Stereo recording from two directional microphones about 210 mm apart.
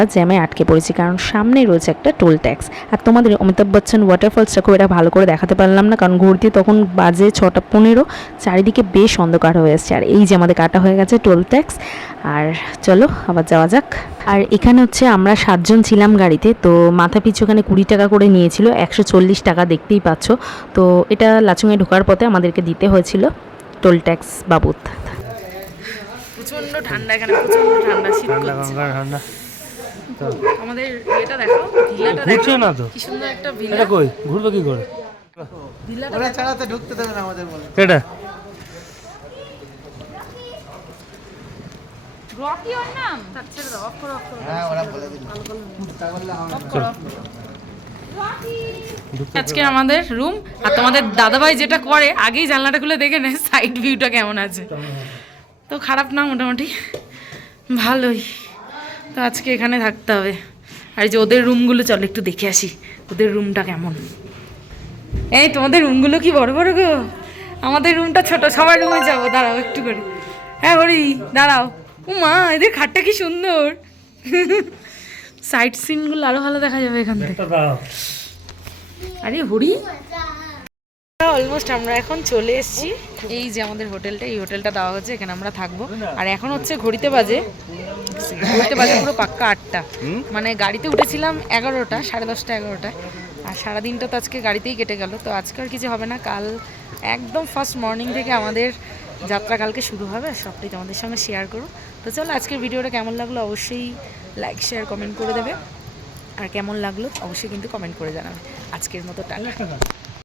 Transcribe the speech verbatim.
জ্যামে আটকে পড়েছি, কারণ সামনে রয়েছে একটা টোল ট্যাক্স। আর তোমাদের অমিতাভ বচ্চন ওয়াটারফলসটা খুব এটা ভালো করে দেখাতে পারলাম না, কারণ ঘুরতে তখন বাজে ছটা পনেরো, চারিদিকে বেশ অন্ধকার হয়ে আসছে। আর এই যে আমাদের কাটা হয়ে গেছে টোল ট্যাক্স। আর চলো আবার যাওয়া যাক। আর এখানে হচ্ছে আমরা সাতজন ছিলাম গাড়িতে, তো মাথা পিছু এখানে কুড়ি টাকা করে নিয়েছিল, একশো চল্লিশ টাকা দেখতেই পাচ্ছ। তো এটা লাচুংয়ে ঢোকার পথে আমাদেরকে দিতে হয়েছিল টোল ট্যাক্স বাবদ। প্রচন্ড ঠান্ডা এখানে, প্রচন্ড ঠান্ডা, শীত ঠান্ডা। তো আমাদের এটা দেখো, ভিলাটা দেখো না, তো কি সুন্দর একটা ভিলা। এটা কই ঘুরবে কি করে? ভিলাটা ওরা চালাতে ঢুকতে দেবে না আমাদের বলে। এটা রকি ওর নাম, তার ছেড়ে দাও, অফ করো, অফ করো। হ্যাঁ ওরা বলে দিল, কুত্তা বললে আমরা আজকে আমাদের রুম। আর তোমাদের দাদাভাই যেটা করে, আগেই জানলাটা খুলে দেখে নেয় সাইড ভিউটা কেমন আছে। তো খারাপ না, মোটামুটি ভালোই। তো আজকে এখানে থাকতে হবে। আর যে ওদের রুমগুলো, চলো একটু দেখে আসি ওদের রুমটা কেমন। এই তোমাদের রুমগুলো কি বড় বড় গো? আমাদের রুমটা ছোট, সবার রুমে যাবো, দাঁড়াও একটু করে। হ্যাঁ হরি দাঁড়াও। ও মা, এদের খাটটা কি সুন্দর, সাইড সিনগুলো আরো ভালো দেখা যাবে এখান থেকে। আরে হরি, অলমোস্ট আমরা এখন চলে এসেছি। এই যে আমাদের হোটেলটা, এই হোটেলটা দেওয়া হচ্ছে, এখানে আমরা থাকবো। আর এখন হচ্ছে ঘড়িতে বাজে ঘড়িতে বাজে পুরো পাক্কা আটটা। মানে গাড়িতে উঠেছিলাম এগারোটা, সাড়ে দশটা এগারোটায়। আর সারাদিনটা তো আজকে গাড়িতেই কেটে গেল। তো আজকে আর কিছু হবে না, কাল একদম ফার্স্ট মর্নিং থেকে আমাদের যাত্রা কালকে শুরু হবে। সবটাই তোমাদের সঙ্গে শেয়ার করো। তো চলো আজকের ভিডিওটা কেমন লাগলো অবশ্যই লাইক শেয়ার কমেন্ট করে দেবে। আর কেমন লাগলো অবশ্যই কিন্তু কমেন্ট করে জানাবে। আজকের মতো টাটা।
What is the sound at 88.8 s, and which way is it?
Speech, 55° left (ahead or behind).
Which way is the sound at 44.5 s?
Centre (ahead or behind).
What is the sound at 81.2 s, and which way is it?
Speech, 5° left (ahead or behind).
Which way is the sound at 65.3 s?
15° left (ahead or behind).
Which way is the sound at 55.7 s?
5° right (ahead or behind).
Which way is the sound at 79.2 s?
10° right (ahead or behind).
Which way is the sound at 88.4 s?
55° left (ahead or behind).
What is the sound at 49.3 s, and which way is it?
A woman's voice, centre (ahead or behind).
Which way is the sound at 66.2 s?
5° left (ahead or behind).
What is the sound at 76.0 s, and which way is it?
A woman's voice, 20° left (ahead or behind).